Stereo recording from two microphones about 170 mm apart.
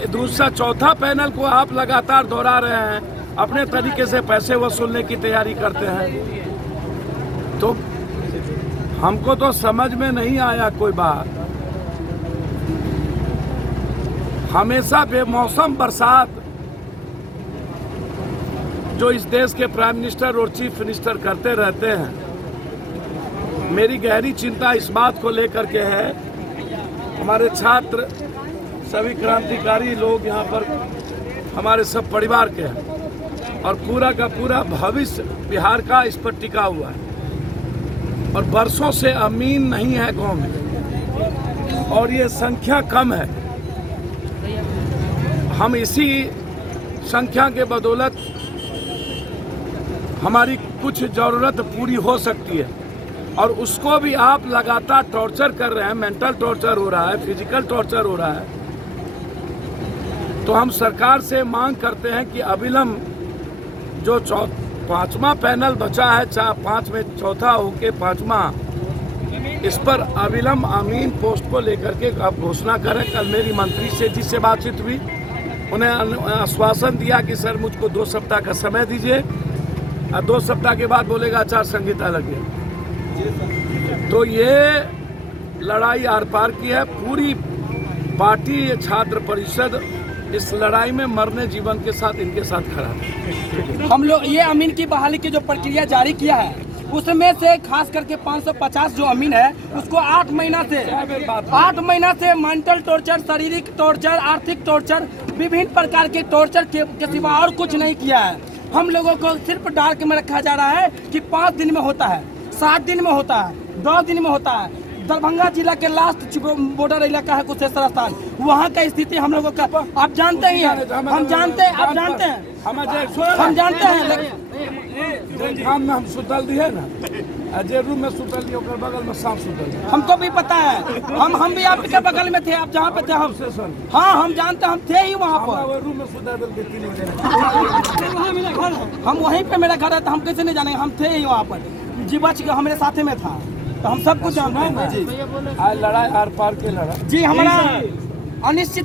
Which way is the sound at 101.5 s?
20° right (ahead or behind).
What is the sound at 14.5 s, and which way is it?
Speech, 10° right (ahead or behind).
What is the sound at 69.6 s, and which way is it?
Speech, 5° right (ahead or behind).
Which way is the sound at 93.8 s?
50° right (ahead or behind).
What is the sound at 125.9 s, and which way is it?
Speech, 25° left (ahead or behind).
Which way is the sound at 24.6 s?
5° right (ahead or behind).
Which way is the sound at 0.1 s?
5° right (ahead or behind).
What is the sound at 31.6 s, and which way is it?
Speech, centre (ahead or behind).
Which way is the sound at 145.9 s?
30° left (ahead or behind).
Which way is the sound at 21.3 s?
10° right (ahead or behind).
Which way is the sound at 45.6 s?
5° right (ahead or behind).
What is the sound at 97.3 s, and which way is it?
Speech, 30° right (ahead or behind).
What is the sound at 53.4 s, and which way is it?
Speech, 5° right (ahead or behind).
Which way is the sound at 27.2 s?
35° right (ahead or behind).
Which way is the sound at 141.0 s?
10° right (ahead or behind).